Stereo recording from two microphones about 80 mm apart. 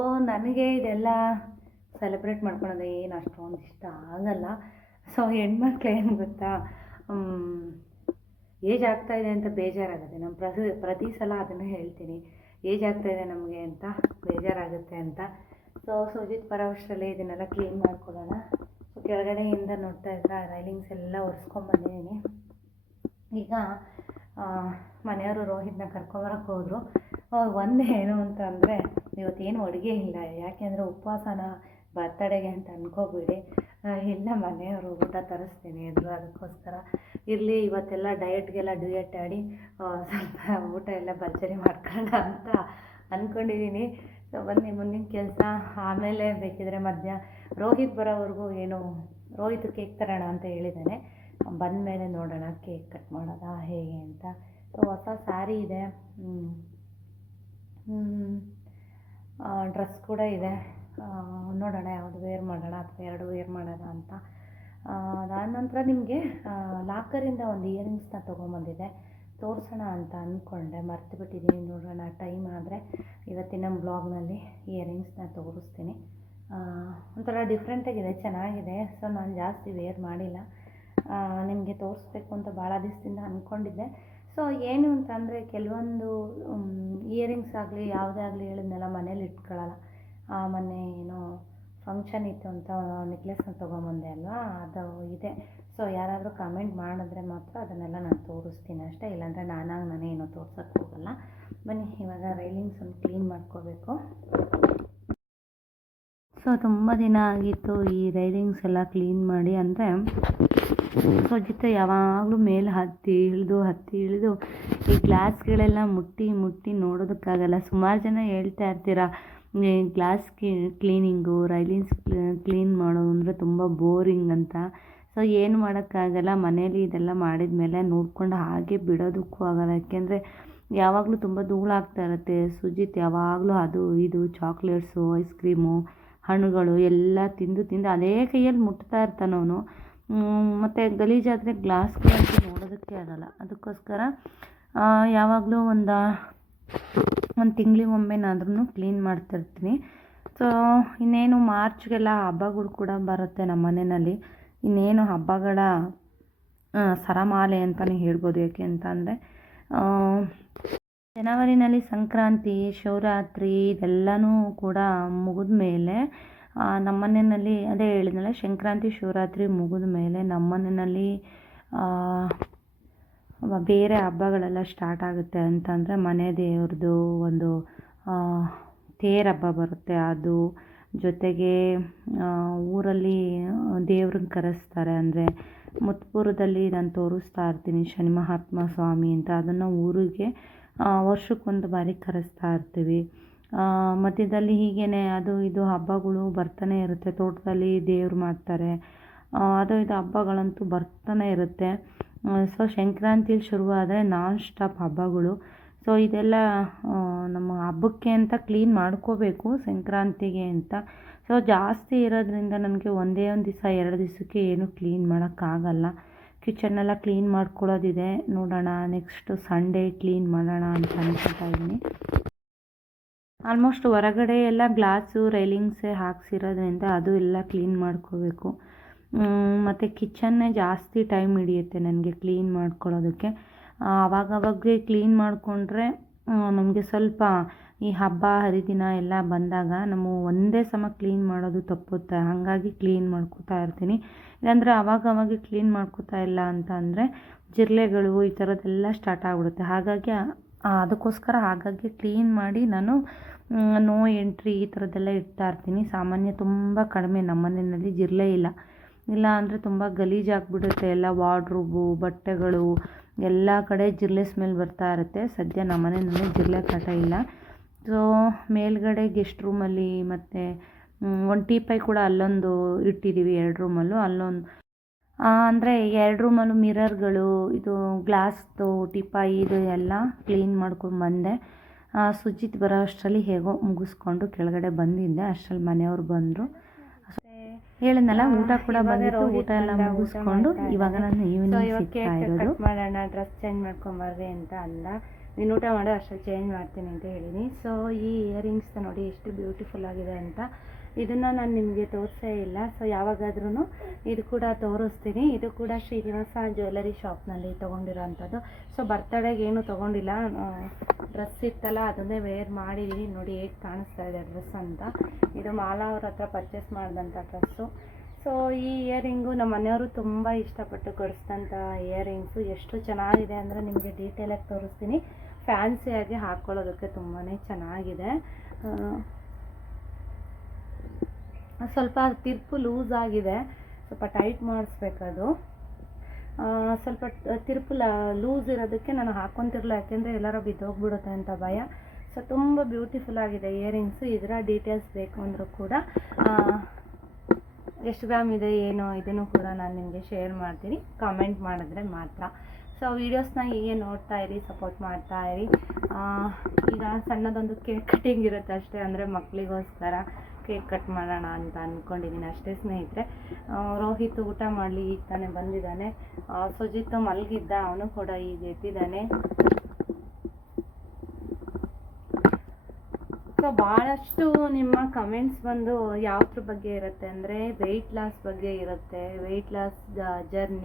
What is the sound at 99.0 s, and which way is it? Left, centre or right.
A woman's voice, left.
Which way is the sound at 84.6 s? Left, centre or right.
Centre.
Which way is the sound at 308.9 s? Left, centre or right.
Left.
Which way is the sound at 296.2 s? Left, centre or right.
Centre.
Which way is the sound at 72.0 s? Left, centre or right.
Left.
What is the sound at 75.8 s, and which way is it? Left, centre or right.
A woman's voice, centre.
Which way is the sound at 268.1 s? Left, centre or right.
Centre.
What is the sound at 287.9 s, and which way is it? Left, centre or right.
A woman's voice, centre.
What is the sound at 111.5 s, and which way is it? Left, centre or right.
A woman's voice, centre.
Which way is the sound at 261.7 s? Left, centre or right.
Centre.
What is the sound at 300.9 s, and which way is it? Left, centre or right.
A woman's voice, left.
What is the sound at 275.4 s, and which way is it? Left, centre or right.
A woman's voice, centre.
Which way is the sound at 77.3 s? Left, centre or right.
Centre.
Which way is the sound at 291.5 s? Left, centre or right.
Centre.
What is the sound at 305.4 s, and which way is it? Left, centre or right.
A woman's voice, left.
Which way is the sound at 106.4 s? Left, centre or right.
Centre.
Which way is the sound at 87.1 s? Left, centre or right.
Centre.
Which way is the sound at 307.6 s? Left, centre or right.
Centre.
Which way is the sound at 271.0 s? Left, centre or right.
Centre.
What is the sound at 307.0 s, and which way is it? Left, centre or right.
A woman's voice, centre.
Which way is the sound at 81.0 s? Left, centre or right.
Centre.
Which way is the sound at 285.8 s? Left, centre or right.
Right.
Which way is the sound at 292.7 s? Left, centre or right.
Centre.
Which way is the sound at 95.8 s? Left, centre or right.
Left.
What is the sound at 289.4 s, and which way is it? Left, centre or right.
A woman's voice, centre.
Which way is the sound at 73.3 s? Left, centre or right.
Left.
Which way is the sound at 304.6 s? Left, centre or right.
Centre.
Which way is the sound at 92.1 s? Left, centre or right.
Centre.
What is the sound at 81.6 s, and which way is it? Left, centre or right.
A woman's voice, centre.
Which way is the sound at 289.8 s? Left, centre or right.
Centre.